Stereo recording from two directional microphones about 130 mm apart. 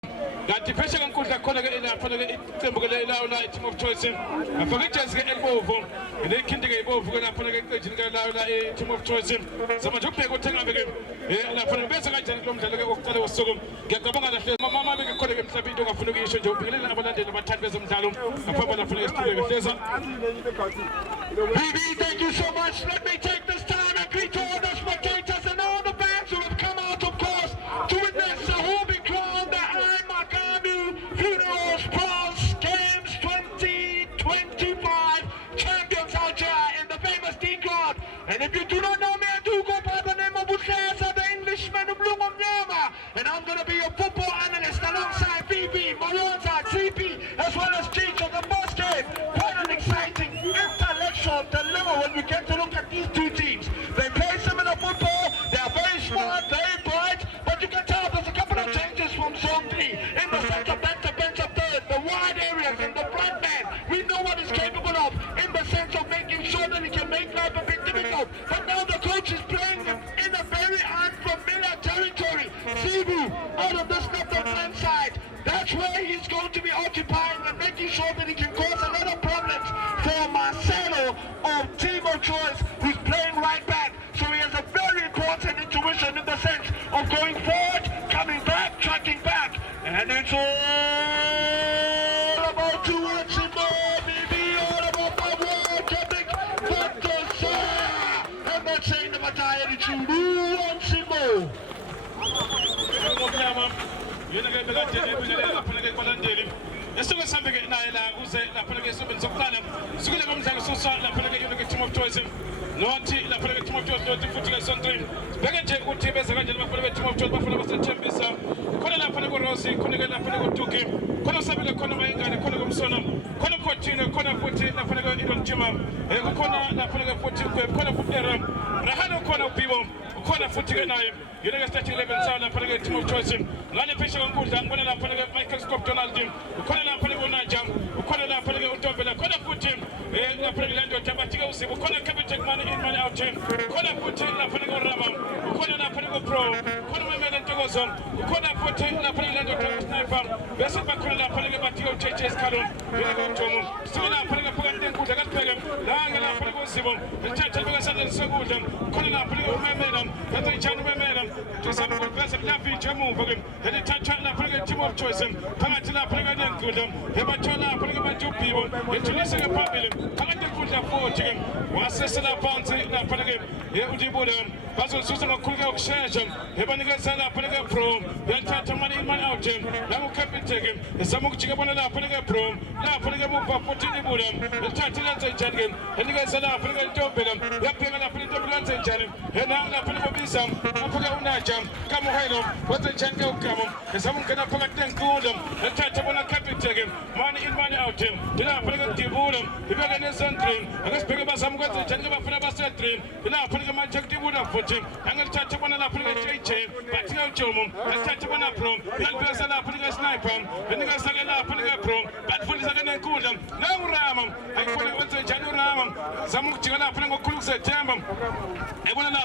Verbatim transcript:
Ganti pressure kan kulta kono ga ina fana ga tembo ga ila ila team of choice afaga chance ga elbow vo ide kindi ga elbow vo ga fana ga jinga ila ila team of choice sama jokbe go tanga be e ala fana be sanga jan klom dalaga ko kala wasogum ga ga banga da mama mama ga kono ga tabi do ga fana ga isho jokbe ila abala de ba tan be zum talum afa bala fana studio ga tesa. Baby, thank you so much. Let me take this time and greet all the spectators and all the fans who have come out, of course, to witness the Hobie Crown, the Al Makami Funerals Bronze Games twenty twenty-five champions out here in the famous D-Crowd. And if you do not know me, I do go by the name of Busesa, the Englishman of Lumumnyama. And I'm going to be your football analyst alongside B B, Malonza, C P, as well as Chicho, the boss game. Quite an exciting intellectual dilemma when we get to look at these two teams. They play similar football, they are very smart, very bright, but you can tell there's a couple of changes from zone three. In the center, bench to bench of third, the wide areas in the front man. We know what he's capable of in the sense of making sure that he can make life a bit difficult. But now the coach is playing in a very unfamiliar territory. Sibu out of the left side. That's where he's going to be occupying and making sure that he can cause a lot of problems for Marcelo of Team of Choice, who's playing right back. So he has a very important intuition in the sense of going forward, coming back, tracking back. And it's all about to watch him more, baby, all about the world epic Fantasy. I'm not saying the Mataya, it's you want him more. Yena ga daga tele bi ne la fana ga balan dele esu ga sambe ga na ila uze la fana ga subin sokana su ga gamza ga sosa la fana ga yona ga team of choice noti la fana ga team of choice noti futuga centre daga je ko tibe sa ga jema fana ga team of choice ba fana ba sa champions kono la fana ga rosi kono ga la fana ga tuke kono sabe ga kono mai ngane kono ga msono kono potino kono poti la fana ga idon jema e ko kono la fana ga poti ko kono futera rahano kono bibo kono futiga nayi yena ga stati eleven sa la fana ga team of choice ngane pesha ko dan kono la fana ga Michael Scott Donald Jim kono la fana ga na jam kono la fana ga utombela kono futim e la fana ga lando tabatiga usibu kono kabete man in man out kono futim la fana ga rama kono la fana ga pro kono me men to gozom kono futim la fana ga lando sniper besa ba kono la fana ga batiga cheche skalon yena ga tomu so la fana ga pagam den ko daga pagam la ga la fana ga usibu cheche ba sa den segudam kono la fana ga me menam ta chanu me menam to sabu ko besa la fi jamu bagam hedi tacha la fana ga team of choice pamati la fana ga den kudam heba chola fana ga bantu pibo introduce ga family kala de kuta fo chigam wasa la panti la fana ga e udibo dem baso susa ma kulga oxygen heba ni ga sala fana ga pro dan tacha man in man out la ko kapite gem samu chiga bona la fana ga pro la fana ga mo pa poti ni bodam tacha la tay chadgen hedi ga sala fana ga tombedam ya pe la fana ga lan tay chadem hena la fana ga bisam afuga una jam kamo hayno wata changa kamo samu kana fana den kudam tacha bona kapite gem man in man out dina fana ga tibudam diga ga ne centrin agas pega ba samu ga changa ba fana ba centrin dina fana ga man chakti budam fotim angal tacha bona la fana ga cheche batiga chomum tacha bona pro yal pesa la fana ga sniper dina saga la fana ga pro bat fuli saga ne kudam na ramam ay fana wata chanu ramam samu chiga la fana ga kuluk se tembam e bona la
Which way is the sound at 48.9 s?
5° right (ahead or behind).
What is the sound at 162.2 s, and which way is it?
Speech, 30° left (ahead or behind).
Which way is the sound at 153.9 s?
40° left (ahead or behind).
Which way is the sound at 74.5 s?
35° left (ahead or behind).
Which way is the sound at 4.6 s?
35° left (ahead or behind).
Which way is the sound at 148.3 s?
45° left (ahead or behind).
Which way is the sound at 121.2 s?
40° left (ahead or behind).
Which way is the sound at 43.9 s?
35° left (ahead or behind).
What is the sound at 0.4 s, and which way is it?
A man's voice, 40° left (ahead or behind).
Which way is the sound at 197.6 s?
40° left (ahead or behind).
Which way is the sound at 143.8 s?
45° left (ahead or behind).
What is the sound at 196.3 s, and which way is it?
Speech, 45° left (ahead or behind).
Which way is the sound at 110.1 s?
40° left (ahead or behind).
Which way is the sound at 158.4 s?
35° left (ahead or behind).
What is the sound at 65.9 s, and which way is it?
Vehicle, 35° left (ahead or behind).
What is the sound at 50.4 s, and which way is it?
Music, 35° left (ahead or behind).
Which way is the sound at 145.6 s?
45° left (ahead or behind).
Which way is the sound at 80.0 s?
30° left (ahead or behind).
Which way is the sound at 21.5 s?
35° left (ahead or behind).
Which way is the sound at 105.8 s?
35° left (ahead or behind).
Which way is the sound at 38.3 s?
40° left (ahead or behind).